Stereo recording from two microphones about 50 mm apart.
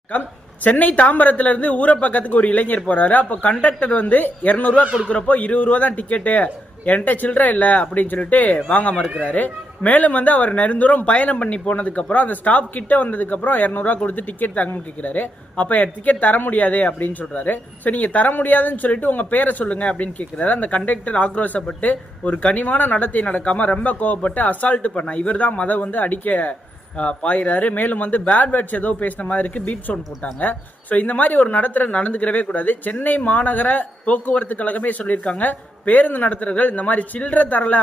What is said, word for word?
சென்னை தாம்பரத்துல இருந்து ஊரப்பக்கத்துக்கு ஒரு இளைஞர் போறாரு. அப்போ கண்டக்டர் வந்து இருநூறுவா கொடுக்குறப்போ இருபது ரூபா தான் டிக்கெட்டு, என்கிட்ட சில்லற இல்லை அப்படின்னு சொல்லிட்டு வாங்க மறுக்கிறாரு. மேலும் வந்து அவர் நெடுந்தூரம் பயணம் பண்ணி போனதுக்கப்புறம் அந்த ஸ்டாப் கிட்ட வந்ததுக்கப்புறம் இரநூறுவா கொடுத்து டிக்கெட் தாங்கன்னு கேட்குறாரு. அப்போ என் டிக்கெட் தர முடியாது அப்படின்னு சொல்கிறாரு. ஸோ நீங்கள் தர முடியாதுன்னு சொல்லிட்டு உங்கள் பேரை சொல்லுங்கள் அப்படின்னு கேட்குறாரு. அந்த கண்டக்டர் ஆக்ரோஷப்பட்டு ஒரு கனிவான நடத்தை நடக்காமல் ரொம்ப கோவப்பட்டு அசால்ட்டு பண்ண இவர் தான் மத வந்து அடிக்க பாயிறாரு. மேலும் வந்து பேட் வேர்ட்ஸ் ஏதோ பேசின மாதிரி இருக்கு, பீட் சவுண்ட் போட்டாங்க. ஸோ இந்த மாதிரி ஒரு நடத்துற நடந்துக்கிறவே கூடாது. சென்னை மாநகர போக்குவரத்து கழகமே சொல்லியிருக்காங்க, பேருந்து நடத்துறவர்கள் இந்த மாதிரி சில்லறை தரல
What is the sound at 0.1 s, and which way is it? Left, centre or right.
Speech, left.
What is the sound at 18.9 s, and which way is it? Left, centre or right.
Speech, left.